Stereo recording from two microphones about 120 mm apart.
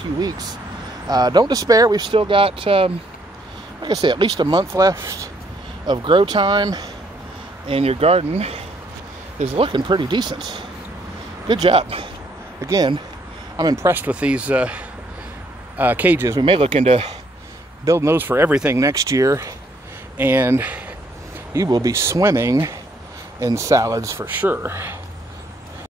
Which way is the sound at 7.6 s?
55° right (ahead or behind).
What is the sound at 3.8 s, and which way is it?
Speech, 40° right (ahead or behind).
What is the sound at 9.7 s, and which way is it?
Speech, 40° right (ahead or behind).